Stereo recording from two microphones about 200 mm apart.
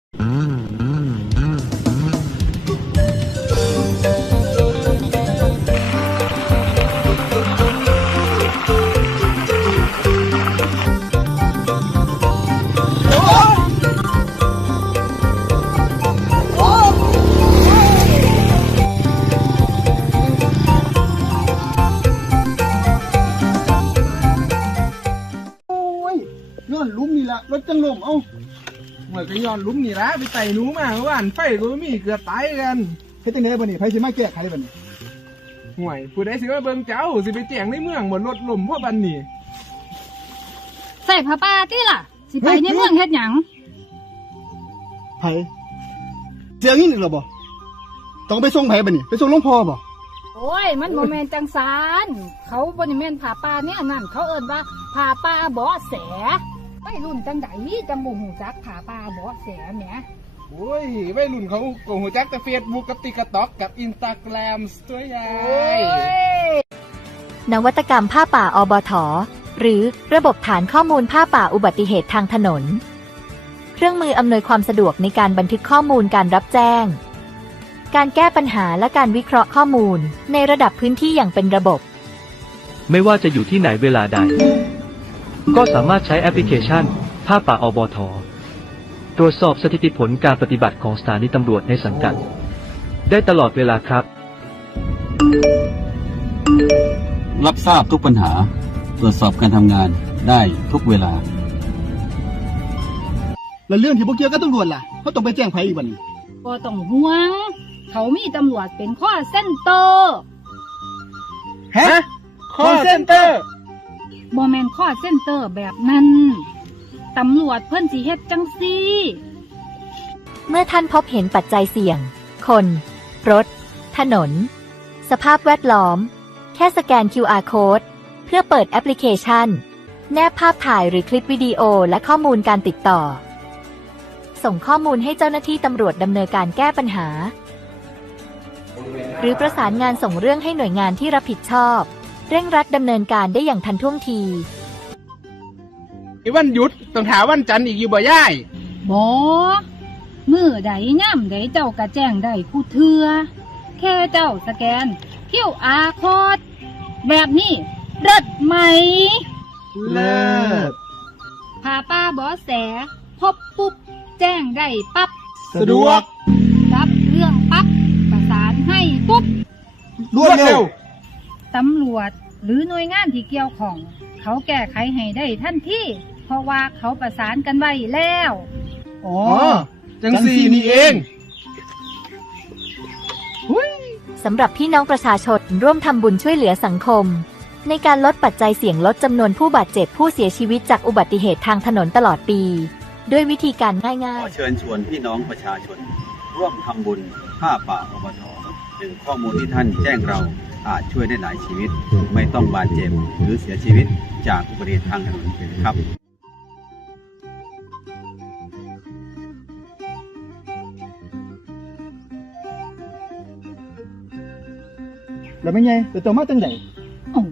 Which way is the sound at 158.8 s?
30° right (ahead or behind).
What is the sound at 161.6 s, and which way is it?
A woman's voice, 5° right (ahead or behind).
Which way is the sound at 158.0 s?
5° right (ahead or behind).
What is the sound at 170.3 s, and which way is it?
A woman's voice, centre (ahead or behind).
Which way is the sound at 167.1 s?
5° right (ahead or behind).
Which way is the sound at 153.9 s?
25° right (ahead or behind).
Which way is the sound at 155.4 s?
5° right (ahead or behind).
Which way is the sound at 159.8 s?
Centre (ahead or behind).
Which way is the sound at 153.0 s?
Centre (ahead or behind).